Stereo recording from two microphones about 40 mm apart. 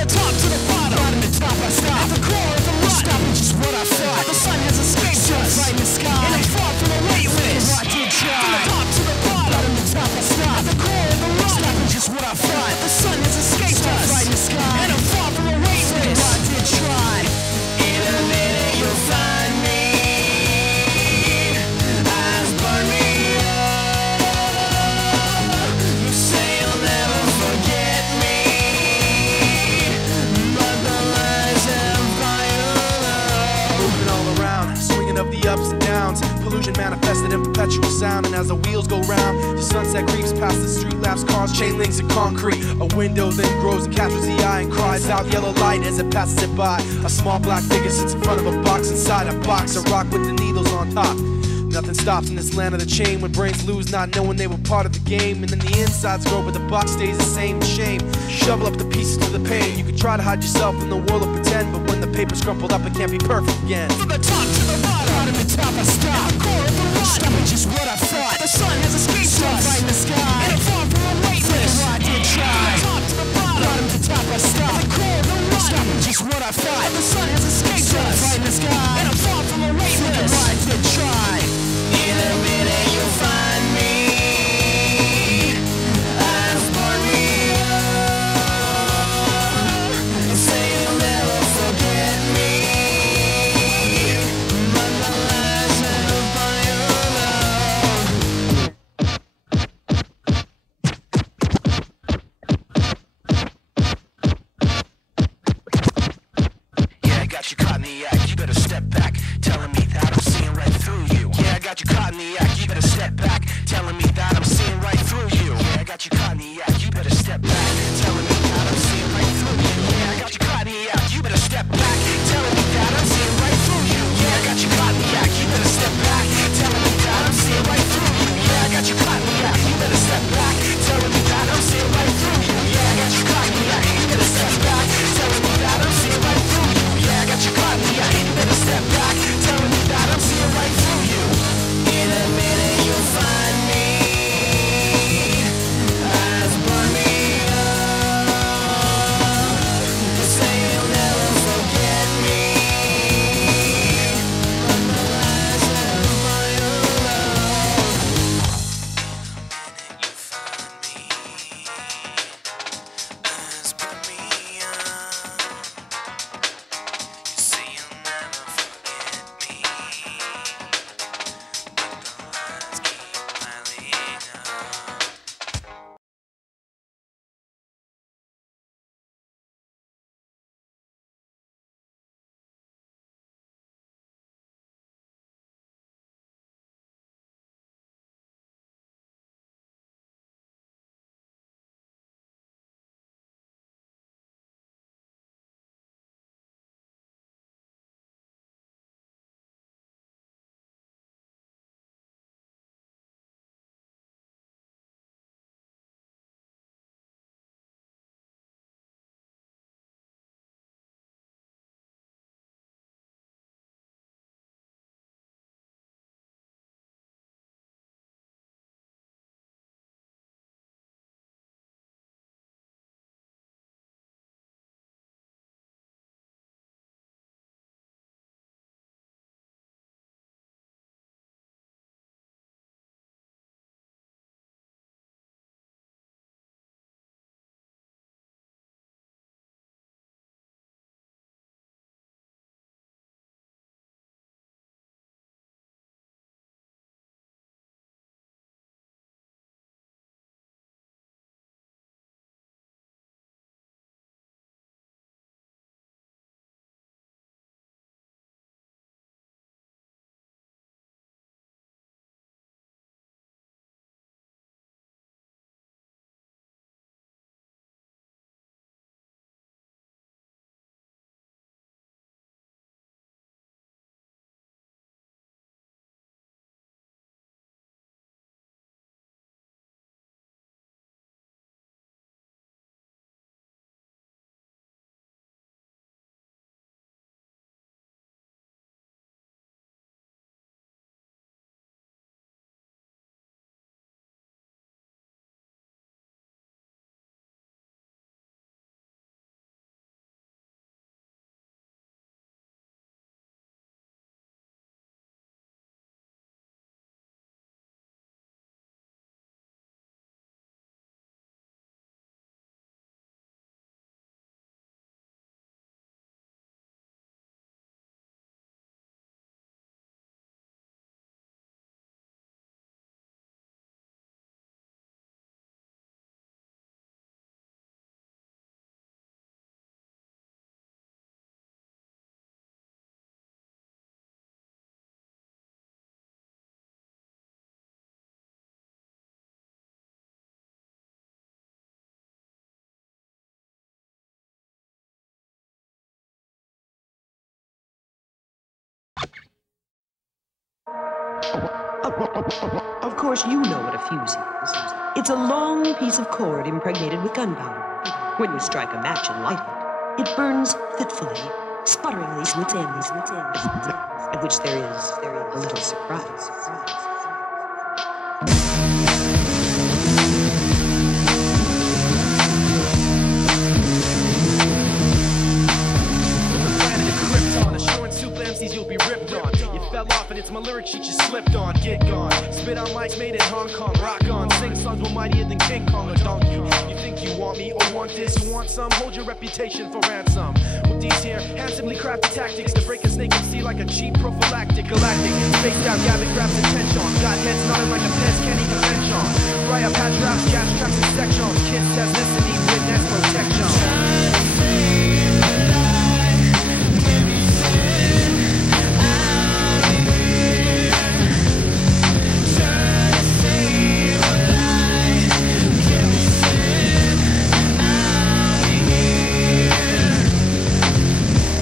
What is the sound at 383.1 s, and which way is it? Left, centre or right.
Music, right.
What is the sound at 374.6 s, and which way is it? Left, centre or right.
Music, right.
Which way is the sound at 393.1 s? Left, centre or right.
Right.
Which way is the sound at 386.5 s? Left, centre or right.
Right.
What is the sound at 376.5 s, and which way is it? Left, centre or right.
Music, right.